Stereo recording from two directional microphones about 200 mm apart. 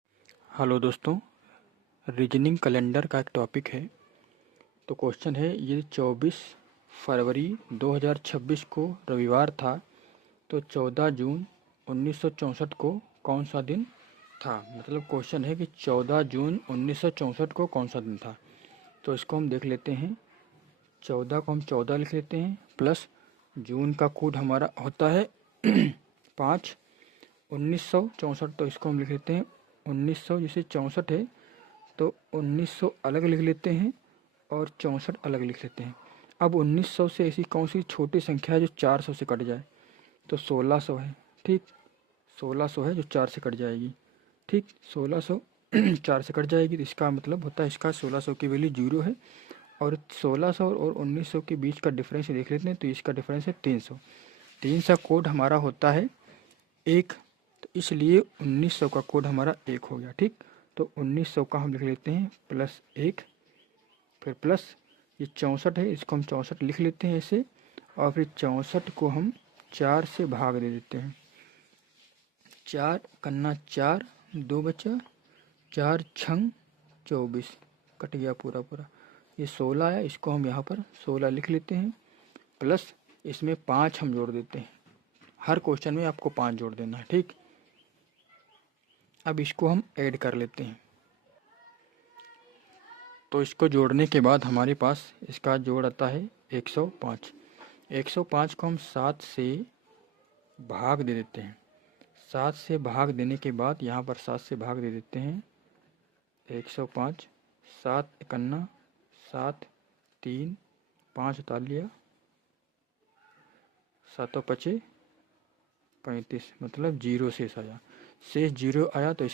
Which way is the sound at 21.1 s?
40° right (ahead or behind).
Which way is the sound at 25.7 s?
35° right (ahead or behind).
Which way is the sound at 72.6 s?
50° right (ahead or behind).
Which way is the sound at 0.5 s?
50° right (ahead or behind).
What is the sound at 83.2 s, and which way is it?
Speech, 45° right (ahead or behind).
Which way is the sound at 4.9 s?
40° right (ahead or behind).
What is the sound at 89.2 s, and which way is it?
Speech, 45° right (ahead or behind).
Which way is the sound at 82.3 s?
45° right (ahead or behind).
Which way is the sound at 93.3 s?
50° right (ahead or behind).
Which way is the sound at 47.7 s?
60° right (ahead or behind).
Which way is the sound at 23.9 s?
45° right (ahead or behind).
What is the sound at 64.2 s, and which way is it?
Speech, 45° right (ahead or behind).